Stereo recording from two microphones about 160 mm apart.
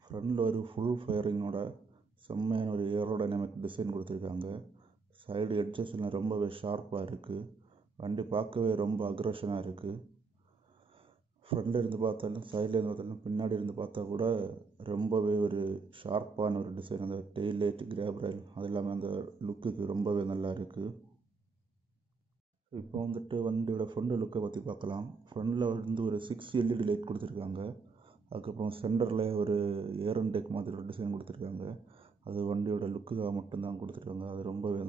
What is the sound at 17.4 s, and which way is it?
Speech, 30° right (ahead or behind).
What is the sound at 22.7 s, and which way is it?
Speech, 30° right (ahead or behind).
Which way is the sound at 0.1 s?
30° right (ahead or behind).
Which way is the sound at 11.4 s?
35° right (ahead or behind).